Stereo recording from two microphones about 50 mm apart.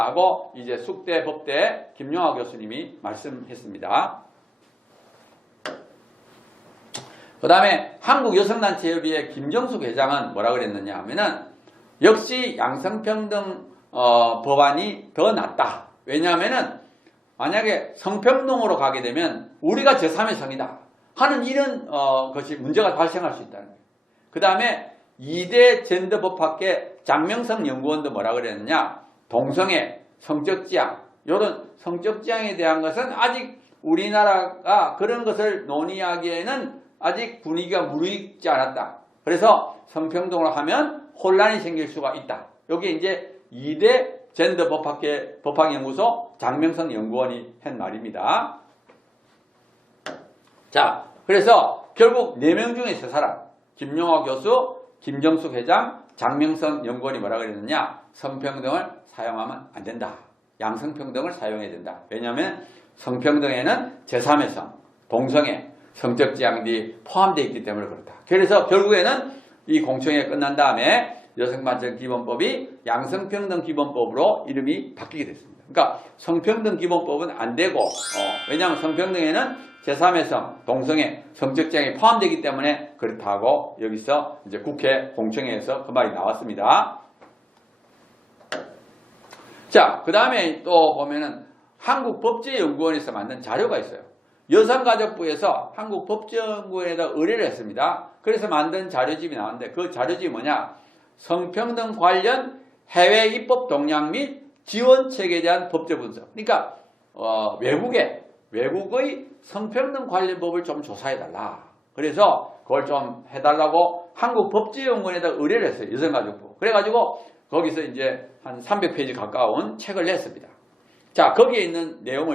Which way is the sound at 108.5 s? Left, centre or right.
Left.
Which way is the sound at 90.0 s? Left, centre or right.
Left.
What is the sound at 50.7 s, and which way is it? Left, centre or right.
A man's voice, left.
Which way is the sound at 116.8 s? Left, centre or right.
Centre.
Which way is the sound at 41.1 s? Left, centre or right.
Left.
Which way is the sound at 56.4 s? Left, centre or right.
Left.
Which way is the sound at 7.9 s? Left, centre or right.
Left.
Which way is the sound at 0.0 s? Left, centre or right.
Left.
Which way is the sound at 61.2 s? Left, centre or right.
Left.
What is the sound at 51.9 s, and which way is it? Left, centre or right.
Speech, left.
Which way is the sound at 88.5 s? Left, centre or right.
Centre.